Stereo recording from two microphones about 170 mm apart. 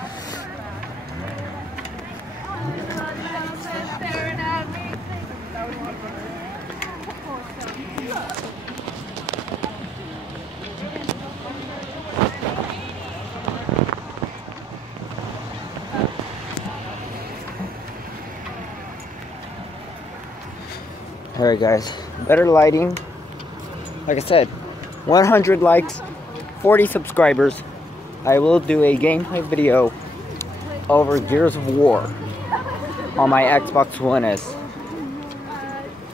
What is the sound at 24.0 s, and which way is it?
Speech, 35° left (ahead or behind).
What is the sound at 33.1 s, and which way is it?
Speech, 10° left (ahead or behind).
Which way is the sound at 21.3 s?
20° left (ahead or behind).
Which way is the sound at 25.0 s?
20° left (ahead or behind).